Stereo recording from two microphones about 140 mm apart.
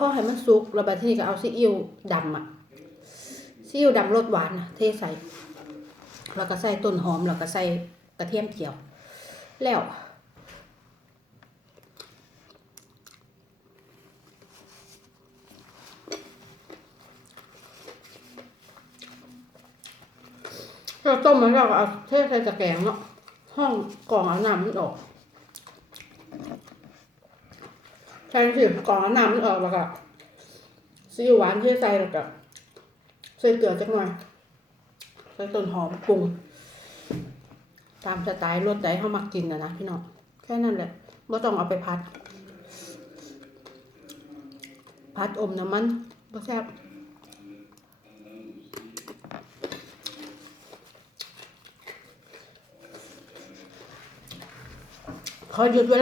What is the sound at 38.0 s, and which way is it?
A woman's voice, 35° right (ahead or behind).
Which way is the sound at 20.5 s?
35° right (ahead or behind).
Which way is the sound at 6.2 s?
40° right (ahead or behind).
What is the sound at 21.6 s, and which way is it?
Speech, 35° right (ahead or behind).